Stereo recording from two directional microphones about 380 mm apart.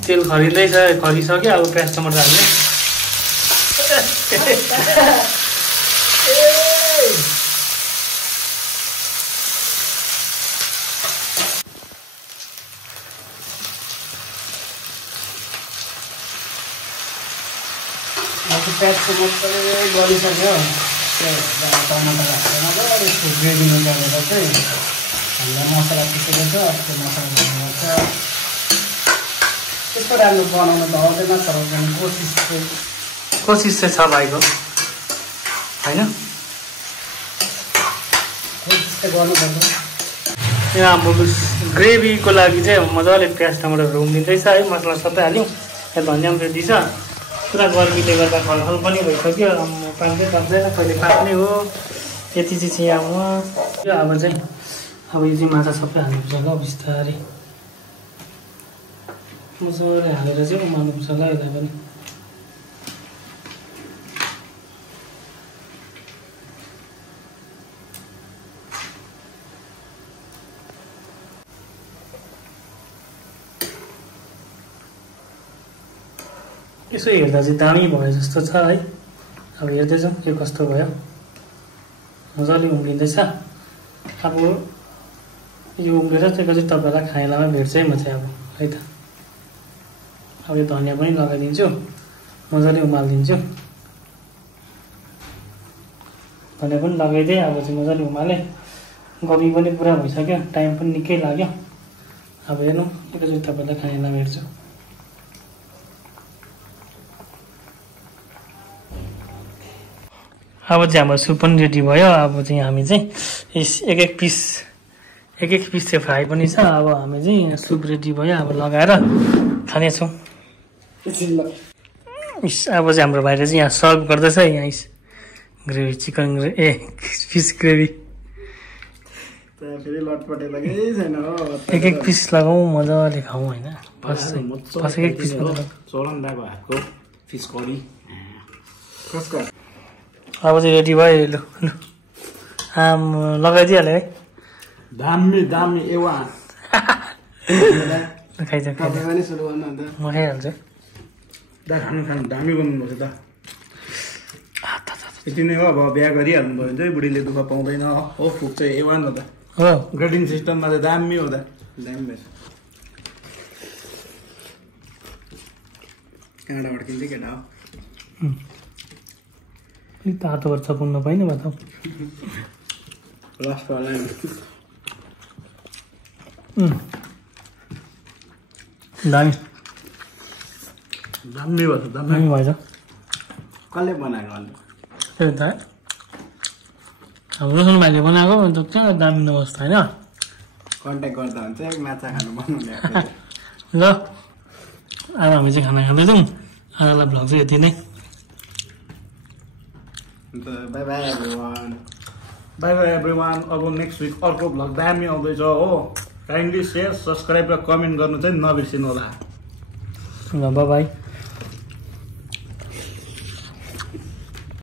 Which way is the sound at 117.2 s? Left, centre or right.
Centre.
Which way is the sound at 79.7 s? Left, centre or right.
Centre.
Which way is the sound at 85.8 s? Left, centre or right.
Centre.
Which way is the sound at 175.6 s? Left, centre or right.
Centre.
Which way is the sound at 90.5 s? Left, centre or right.
Centre.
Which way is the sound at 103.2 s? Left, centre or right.
Centre.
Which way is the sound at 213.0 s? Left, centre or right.
Centre.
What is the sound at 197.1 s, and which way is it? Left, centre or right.
Speech, centre.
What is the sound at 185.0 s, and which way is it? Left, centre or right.
Speech, centre.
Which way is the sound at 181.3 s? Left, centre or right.
Centre.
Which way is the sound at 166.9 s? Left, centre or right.
Left.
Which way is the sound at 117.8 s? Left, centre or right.
Centre.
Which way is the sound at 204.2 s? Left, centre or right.
Centre.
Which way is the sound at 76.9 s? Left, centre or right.
Centre.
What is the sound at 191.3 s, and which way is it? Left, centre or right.
Speech, centre.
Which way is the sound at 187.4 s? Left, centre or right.
Centre.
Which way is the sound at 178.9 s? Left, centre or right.
Centre.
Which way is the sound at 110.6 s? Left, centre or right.
Centre.